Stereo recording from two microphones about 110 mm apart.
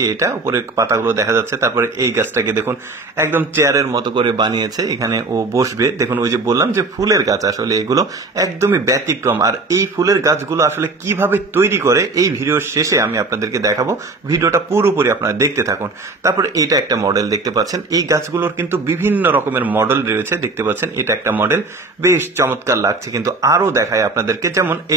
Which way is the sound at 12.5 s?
20° right (ahead or behind).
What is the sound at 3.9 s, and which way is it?
A man's voice, 45° right (ahead or behind).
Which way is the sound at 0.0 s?
30° right (ahead or behind).